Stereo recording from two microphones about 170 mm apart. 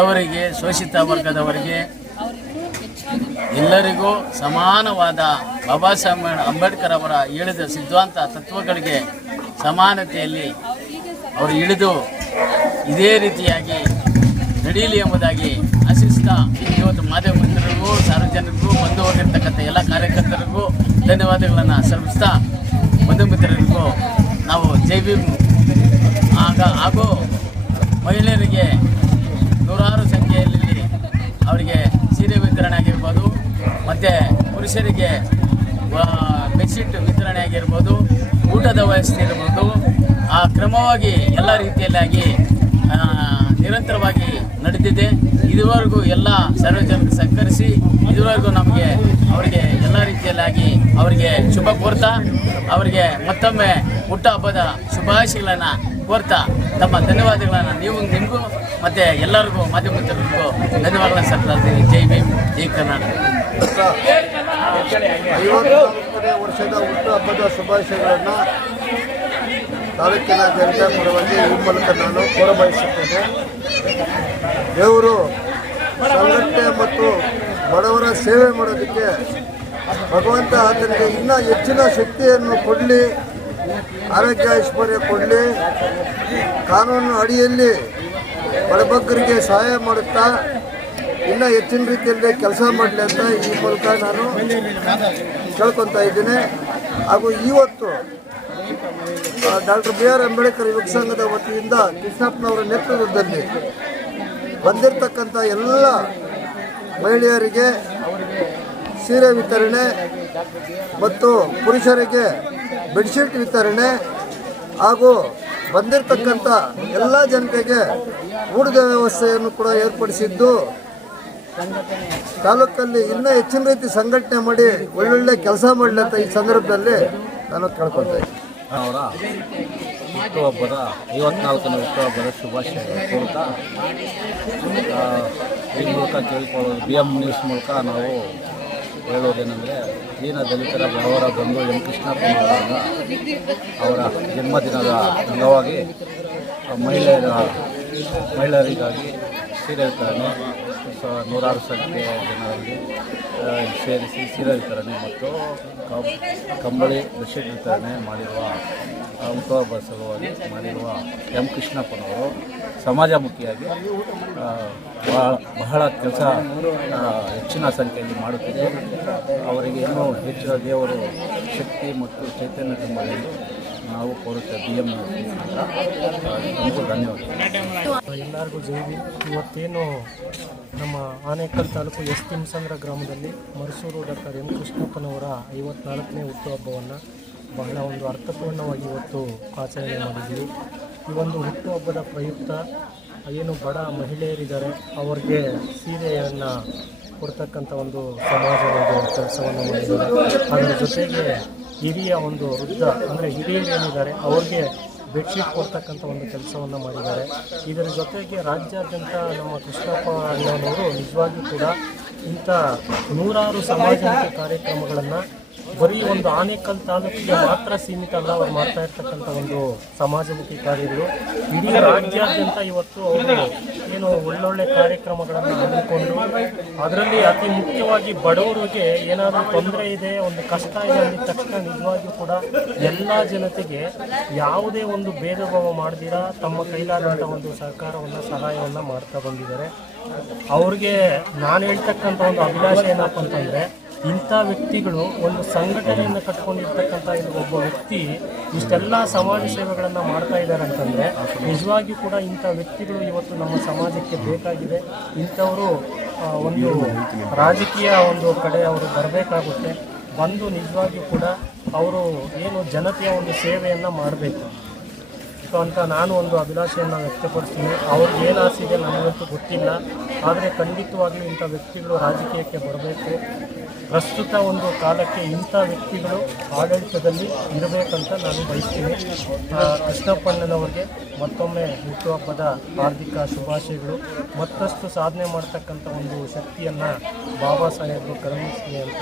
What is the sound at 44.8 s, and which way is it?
Speech, 5° left (ahead or behind).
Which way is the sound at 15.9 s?
Centre (ahead or behind).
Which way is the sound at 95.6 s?
10° right (ahead or behind).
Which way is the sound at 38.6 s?
Centre (ahead or behind).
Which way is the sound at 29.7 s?
Centre (ahead or behind).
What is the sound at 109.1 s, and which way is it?
Speech, 15° right (ahead or behind).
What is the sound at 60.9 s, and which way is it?
Speech, centre (ahead or behind).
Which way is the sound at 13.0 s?
Centre (ahead or behind).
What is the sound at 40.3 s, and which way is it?
Speech, centre (ahead or behind).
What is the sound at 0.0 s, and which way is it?
A man's voice, centre (ahead or behind).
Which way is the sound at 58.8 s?
Centre (ahead or behind).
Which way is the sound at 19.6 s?
Centre (ahead or behind).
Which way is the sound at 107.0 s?
15° right (ahead or behind).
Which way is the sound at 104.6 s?
15° right (ahead or behind).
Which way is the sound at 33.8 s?
Centre (ahead or behind).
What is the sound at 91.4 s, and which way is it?
Speech, 10° right (ahead or behind).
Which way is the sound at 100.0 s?
15° right (ahead or behind).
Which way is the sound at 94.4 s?
90° right.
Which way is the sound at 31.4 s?
Centre (ahead or behind).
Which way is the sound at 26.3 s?
Centre (ahead or behind).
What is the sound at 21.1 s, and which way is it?
A man's voice, centre (ahead or behind).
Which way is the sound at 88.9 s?
10° right (ahead or behind).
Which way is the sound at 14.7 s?
5° left (ahead or behind).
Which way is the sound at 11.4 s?
Centre (ahead or behind).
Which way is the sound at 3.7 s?
Centre (ahead or behind).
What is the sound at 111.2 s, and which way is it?
Speech, 15° right (ahead or behind).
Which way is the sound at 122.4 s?
10° right (ahead or behind).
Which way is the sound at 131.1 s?
25° right (ahead or behind).